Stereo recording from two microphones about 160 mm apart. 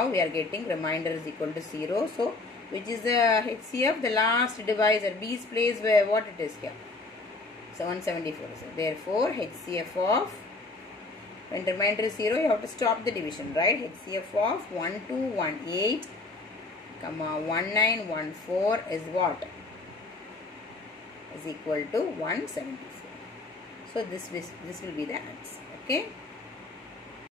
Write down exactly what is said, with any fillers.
we are getting remainder is equal to zero. So which is the H C F? The last divisor. B's place where what it is here? So one seventy-four. So therefore H C F of, when remainder is zero, you have to stop the division, right? H C F of one two one eight, comma one nine one four is what? Is equal to one seventy-four. So this, this, this will be the answer. Okay.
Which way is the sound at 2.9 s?
20° left (ahead or behind).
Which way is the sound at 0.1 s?
20° left (ahead or behind).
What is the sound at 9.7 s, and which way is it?
A woman's voice, 20° left (ahead or behind).